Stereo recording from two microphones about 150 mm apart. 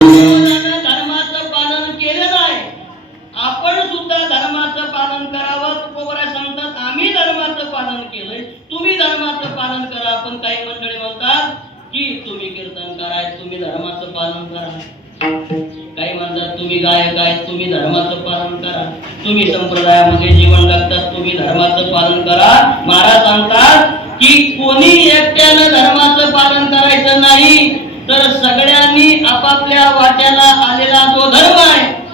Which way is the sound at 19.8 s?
40° left (ahead or behind).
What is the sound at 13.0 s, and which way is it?
Mantra, 40° left (ahead or behind).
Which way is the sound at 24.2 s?
40° left (ahead or behind).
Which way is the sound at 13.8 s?
45° left (ahead or behind).